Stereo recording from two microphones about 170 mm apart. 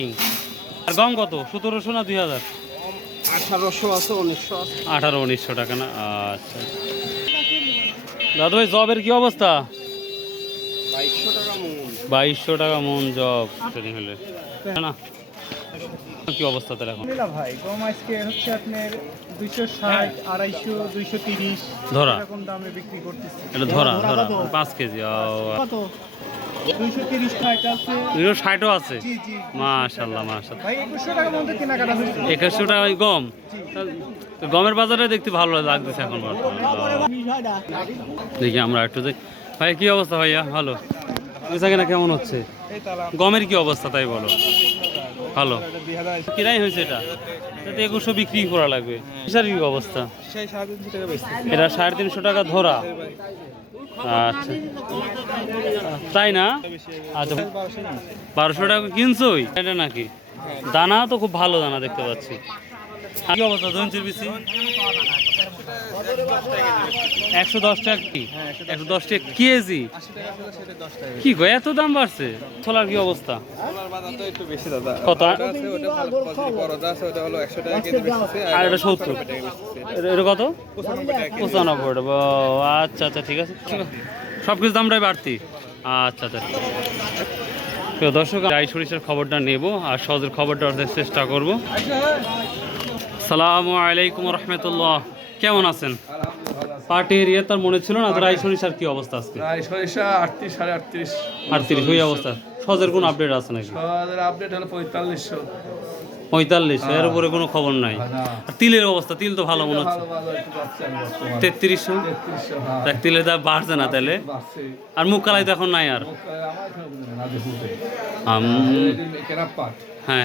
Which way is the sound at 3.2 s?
40° right (ahead or behind).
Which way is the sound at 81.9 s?
25° left (ahead or behind).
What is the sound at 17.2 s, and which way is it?
Speech, 15° right (ahead or behind).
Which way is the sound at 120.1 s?
Centre (ahead or behind).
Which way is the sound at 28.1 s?
5° right (ahead or behind).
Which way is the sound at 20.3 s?
25° right (ahead or behind).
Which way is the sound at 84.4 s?
10° right (ahead or behind).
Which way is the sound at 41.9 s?
20° left (ahead or behind).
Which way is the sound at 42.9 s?
Centre (ahead or behind).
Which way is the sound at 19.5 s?
20° right (ahead or behind).